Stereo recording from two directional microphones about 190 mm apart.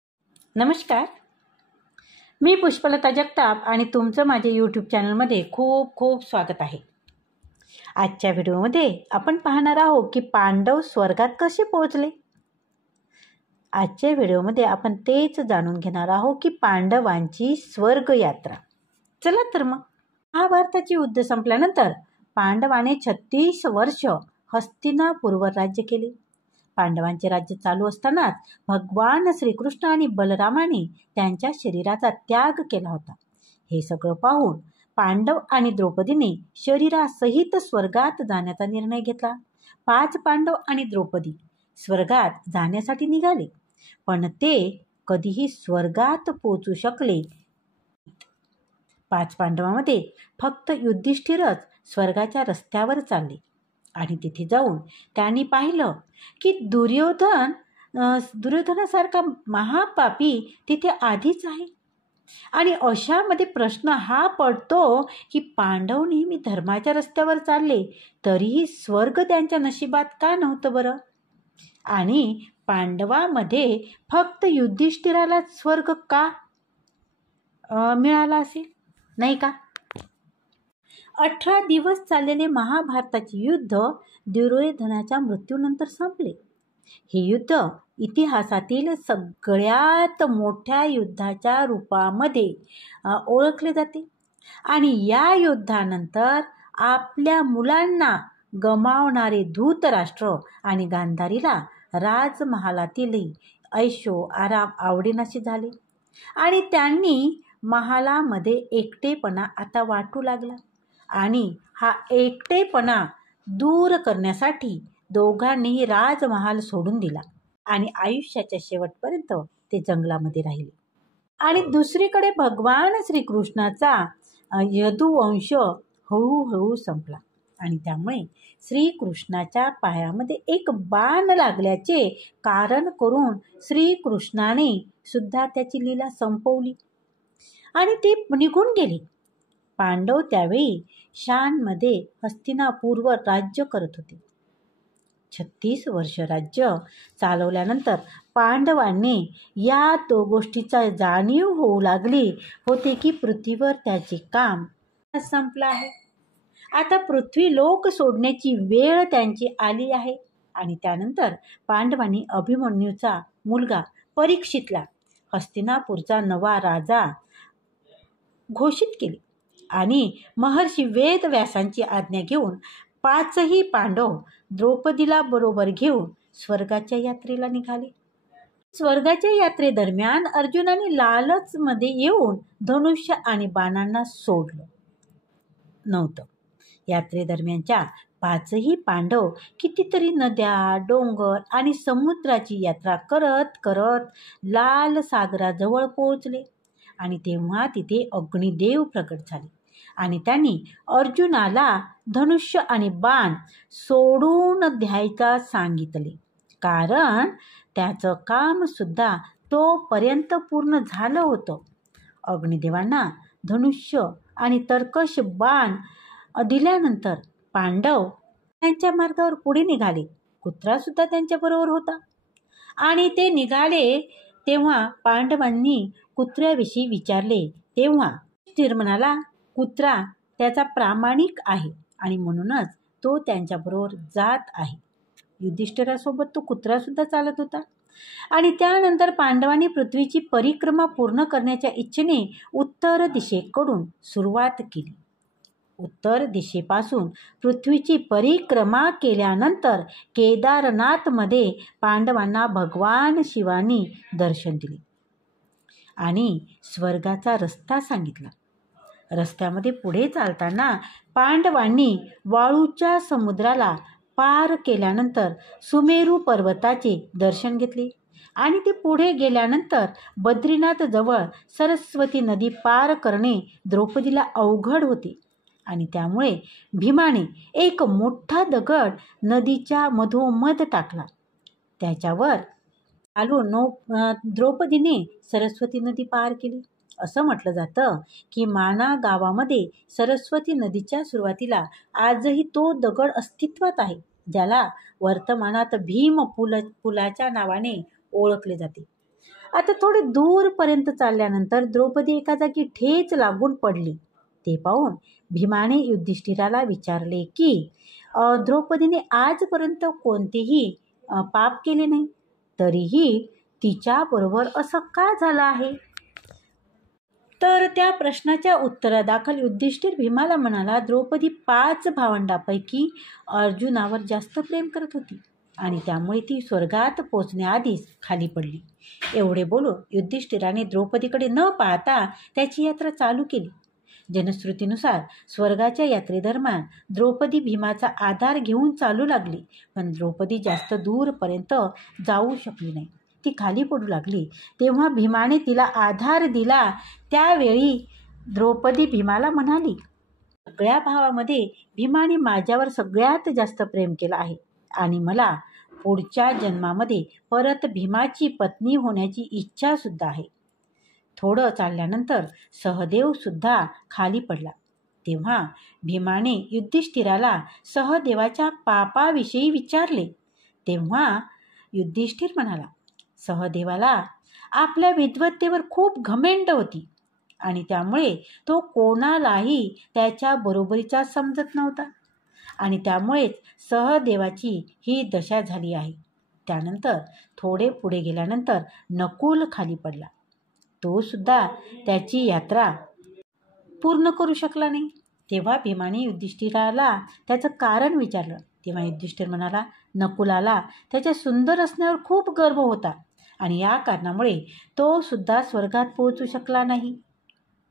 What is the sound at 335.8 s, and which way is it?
Speech, 25° right (ahead or behind).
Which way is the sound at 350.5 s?
35° right (ahead or behind).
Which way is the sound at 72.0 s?
25° right (ahead or behind).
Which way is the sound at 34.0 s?
25° right (ahead or behind).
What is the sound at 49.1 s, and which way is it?
A woman's voice, 25° right (ahead or behind).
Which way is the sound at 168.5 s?
30° right (ahead or behind).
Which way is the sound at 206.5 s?
20° right (ahead or behind).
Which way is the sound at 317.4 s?
35° right (ahead or behind).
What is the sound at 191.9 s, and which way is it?
A woman's voice, 25° right (ahead or behind).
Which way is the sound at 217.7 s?
25° right (ahead or behind).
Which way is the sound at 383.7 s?
25° right (ahead or behind).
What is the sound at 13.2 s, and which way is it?
A woman's voice, 25° right (ahead or behind).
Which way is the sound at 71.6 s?
25° right (ahead or behind).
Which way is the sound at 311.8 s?
25° right (ahead or behind).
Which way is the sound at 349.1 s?
20° right (ahead or behind).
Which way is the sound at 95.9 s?
25° right (ahead or behind).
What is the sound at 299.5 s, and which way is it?
Speech, 20° right (ahead or behind).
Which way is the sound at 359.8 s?
30° right (ahead or behind).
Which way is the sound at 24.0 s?
15° right (ahead or behind).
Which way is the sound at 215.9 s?
25° right (ahead or behind).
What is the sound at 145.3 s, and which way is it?
A woman's voice, 25° right (ahead or behind).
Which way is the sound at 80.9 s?
35° right (ahead or behind).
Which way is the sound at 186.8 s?
30° right (ahead or behind).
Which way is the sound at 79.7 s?
15° left (ahead or behind).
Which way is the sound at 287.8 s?
25° right (ahead or behind).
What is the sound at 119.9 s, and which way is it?
Speech, 25° right (ahead or behind).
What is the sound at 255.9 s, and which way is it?
A woman's voice, 30° right (ahead or behind).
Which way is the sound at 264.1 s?
25° right (ahead or behind).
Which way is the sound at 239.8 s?
25° right (ahead or behind).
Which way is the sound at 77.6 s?
25° right (ahead or behind).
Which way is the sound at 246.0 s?
30° right (ahead or behind).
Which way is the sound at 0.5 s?
30° right (ahead or behind).